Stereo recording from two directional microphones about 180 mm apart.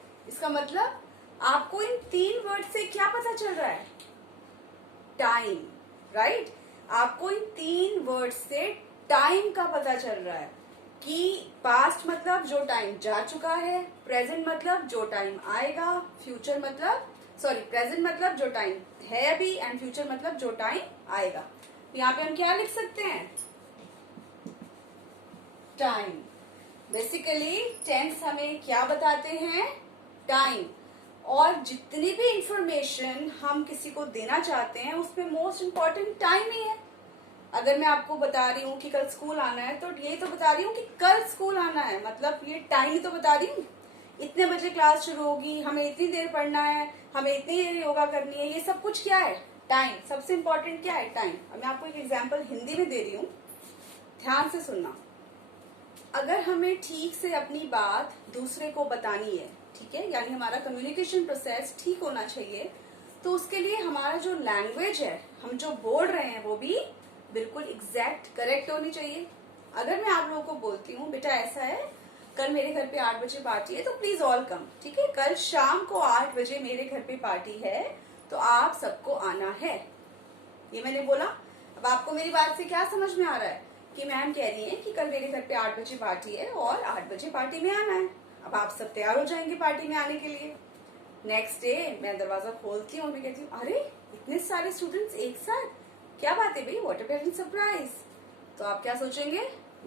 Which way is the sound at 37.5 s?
20° left (ahead or behind).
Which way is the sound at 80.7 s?
15° left (ahead or behind).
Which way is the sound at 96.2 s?
15° left (ahead or behind).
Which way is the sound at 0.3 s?
20° left (ahead or behind).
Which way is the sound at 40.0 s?
20° left (ahead or behind).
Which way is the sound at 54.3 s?
20° left (ahead or behind).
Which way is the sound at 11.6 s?
15° left (ahead or behind).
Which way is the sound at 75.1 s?
15° left (ahead or behind).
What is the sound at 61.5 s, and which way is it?
A woman's voice, 15° left (ahead or behind).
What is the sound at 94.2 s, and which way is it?
A woman's voice, 15° left (ahead or behind).